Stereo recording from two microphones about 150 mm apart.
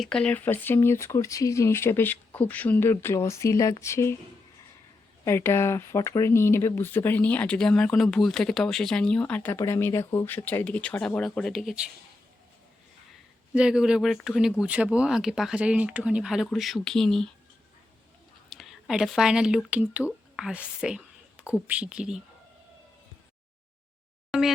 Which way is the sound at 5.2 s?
15° left (ahead or behind).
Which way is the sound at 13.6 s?
5° right (ahead or behind).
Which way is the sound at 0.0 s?
5° left (ahead or behind).